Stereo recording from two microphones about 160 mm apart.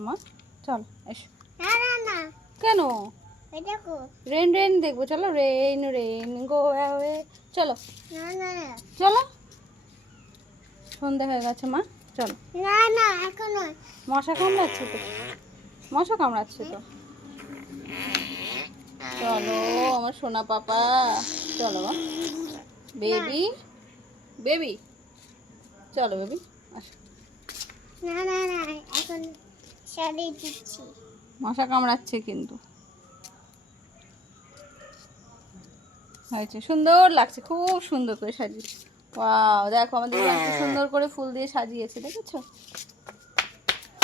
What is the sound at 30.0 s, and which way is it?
A child's voice, 10° right (ahead or behind).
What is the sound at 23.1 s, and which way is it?
Speech, 20° right (ahead or behind).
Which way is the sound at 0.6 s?
30° right (ahead or behind).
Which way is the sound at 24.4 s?
40° right (ahead or behind).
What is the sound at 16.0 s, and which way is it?
A woman's voice, 35° right (ahead or behind).